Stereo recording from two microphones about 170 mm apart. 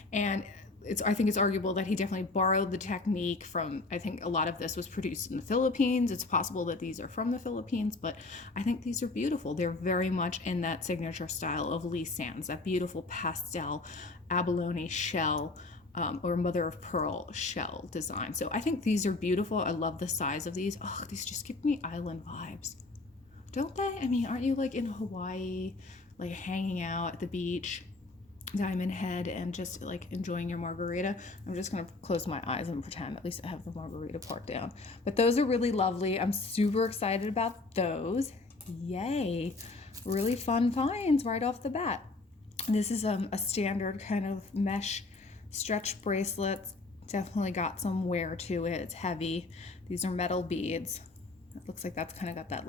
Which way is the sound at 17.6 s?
45° left (ahead or behind).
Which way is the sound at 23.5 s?
45° left (ahead or behind).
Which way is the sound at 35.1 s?
35° left (ahead or behind).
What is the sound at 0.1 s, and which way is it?
A woman's voice, 45° left (ahead or behind).